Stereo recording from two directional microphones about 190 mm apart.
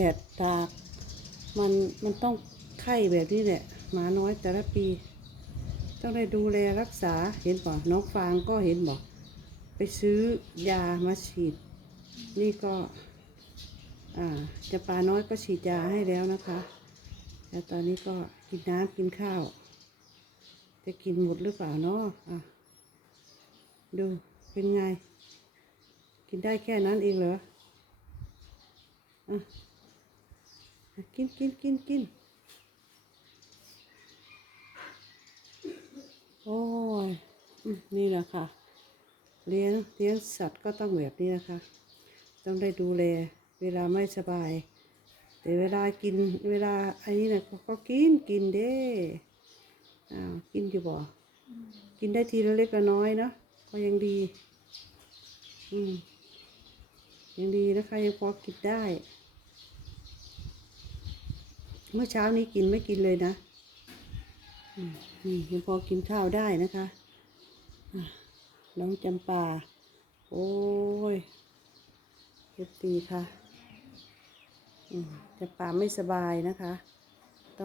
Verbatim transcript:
แดดตากมันมันต้องไข้แบบนี้แหละหมาน้อยแต่ละปีต้องได้ดูแลรักษาเห็นป่ะน้องฟางก็เห็นบอกไปซื้อยามาฉีดนี่ก็อ่าจะปลาน้อยก็ฉีดยาให้แล้วนะคะแต่ตอนนี้ก็กินน้ำกินข้าวจะกินหมดหรือเปล่าเนาะอ่ะดูเป็นไงกินได้แค่นั้นเองเหรออ่ะกินกินกินกินโอ้ยนี่แหละค่ะเลี้ยงเลี้ยงสัตว์ก็ต้องแบบนี้นะคะต้องได้ดูแลเวลาไม่สบายแต่เวลากินเวลาอันนี้นะก็กินกินเด้อ้าวกินอยู่บ่กินได้ทีละเล็กละน้อยเนาะก็ยังดีอืมยังดีนะคะยังพอกินได้เมื่อเช้านี้กินไม่กินเลยนะอืมนี่ยังพอกินข้าวได้นะคะน้องจำปาโอ้ยเจ็บตีค่ะจำปาไม่สบายนะคะ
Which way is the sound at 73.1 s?
20° right (ahead or behind).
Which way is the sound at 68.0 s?
40° right (ahead or behind).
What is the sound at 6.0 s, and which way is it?
Speech, 55° right (ahead or behind).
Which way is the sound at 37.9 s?
30° right (ahead or behind).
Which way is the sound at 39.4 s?
50° right (ahead or behind).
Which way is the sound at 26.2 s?
55° right (ahead or behind).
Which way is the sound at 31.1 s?
55° right (ahead or behind).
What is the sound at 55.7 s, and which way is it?
Speech, 55° right (ahead or behind).